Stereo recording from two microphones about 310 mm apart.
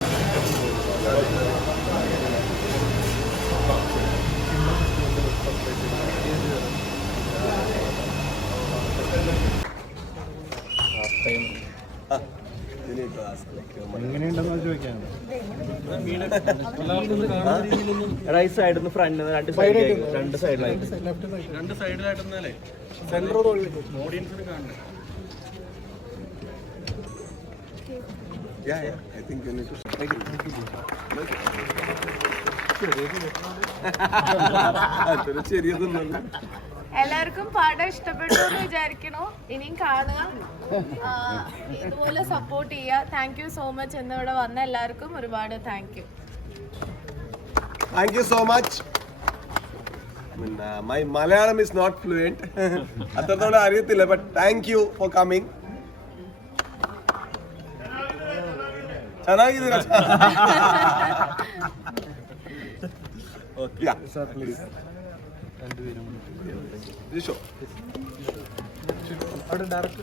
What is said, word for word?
Right സൈഡിൽ front രണ്ട് side രണ്ട് സൈഡിലായിട്ട് രണ്ട് സൈഡിലായിട്ടല്ലേ സെന്റർ ഓഡിയൻസിന് കാണണം. Yeah, yeah. I think you need to take it. എല്ലാവർക്കും പടം ഇഷ്ടപ്പെട്ടു എന്ന് വിചാരിക്കണോ? ഇനിയും കാണുക, ഇതുപോലെ സപ്പോർട്ട് ചെയ്യുക. Thank you so much. എന്നിവിടെ വന്ന എല്ലാവർക്കും ഒരുപാട് thank you. Thank you so much. I mean, uh, my Malayalam is not fluent. അത്രത്തോളം അറിയത്തില്ല, but thank you for coming. ಚೆನ್ನಾಗಿದ್ದೀರಾ? Okay. Yeah. Sir, please. രണ്ടുപേരും. This show. അവിടെ ഡയറക്റ്റ്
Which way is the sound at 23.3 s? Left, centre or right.
Centre.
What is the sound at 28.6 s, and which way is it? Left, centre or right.
A woman's voice, centre.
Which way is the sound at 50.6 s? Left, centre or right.
Centre.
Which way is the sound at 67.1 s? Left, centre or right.
Centre.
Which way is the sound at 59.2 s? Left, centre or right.
Centre.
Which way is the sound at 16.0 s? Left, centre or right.
Centre.